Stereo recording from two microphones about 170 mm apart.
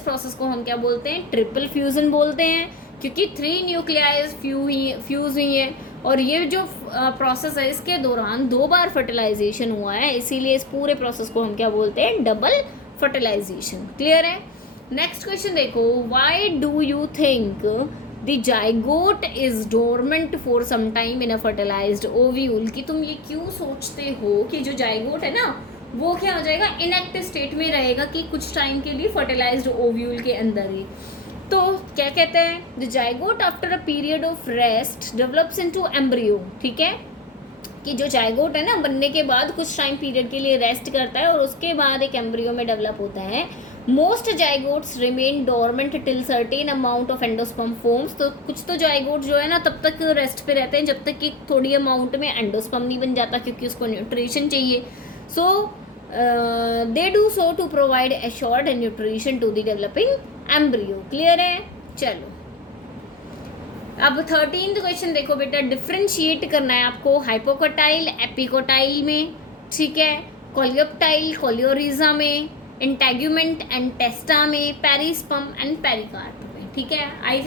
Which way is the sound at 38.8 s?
50° left (ahead or behind).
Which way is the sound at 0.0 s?
60° left (ahead or behind).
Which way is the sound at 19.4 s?
60° left (ahead or behind).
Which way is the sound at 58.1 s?
50° left (ahead or behind).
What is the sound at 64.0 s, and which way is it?
A woman's voice, 65° left (ahead or behind).